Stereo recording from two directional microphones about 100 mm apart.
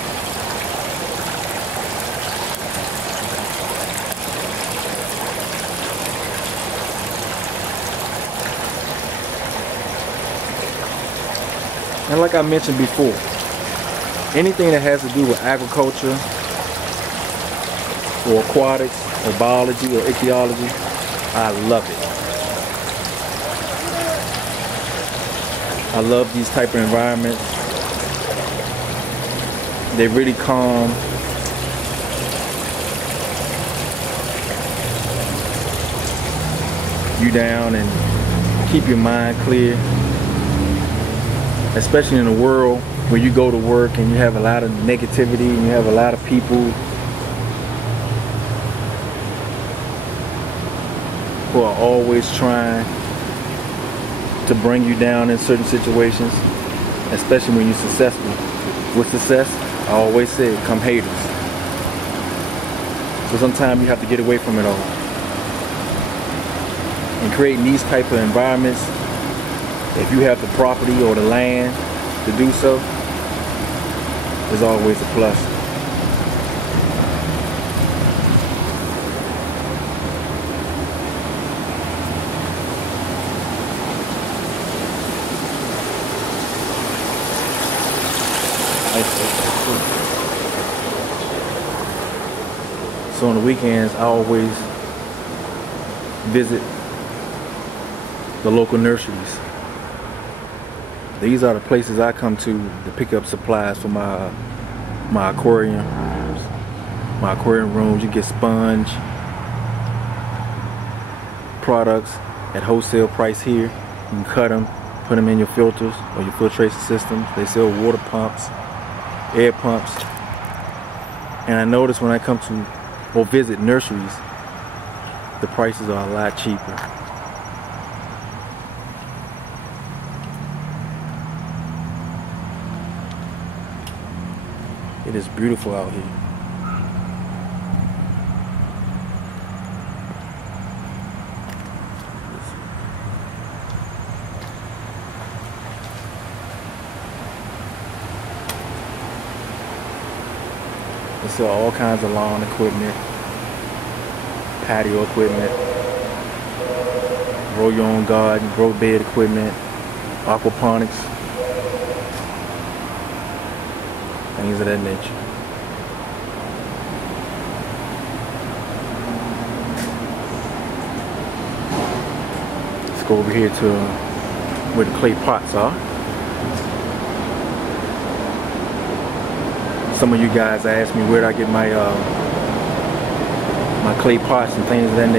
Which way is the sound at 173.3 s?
15° right (ahead or behind).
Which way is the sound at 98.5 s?
10° right (ahead or behind).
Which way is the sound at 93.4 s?
10° right (ahead or behind).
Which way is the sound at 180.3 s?
5° right (ahead or behind).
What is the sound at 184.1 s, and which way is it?
Speech, 15° right (ahead or behind).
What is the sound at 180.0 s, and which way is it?
Speech, 15° right (ahead or behind).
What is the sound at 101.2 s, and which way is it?
Speech, 10° right (ahead or behind).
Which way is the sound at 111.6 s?
15° right (ahead or behind).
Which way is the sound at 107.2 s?
15° right (ahead or behind).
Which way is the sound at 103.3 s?
10° right (ahead or behind).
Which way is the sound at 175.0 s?
20° right (ahead or behind).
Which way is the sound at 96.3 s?
15° right (ahead or behind).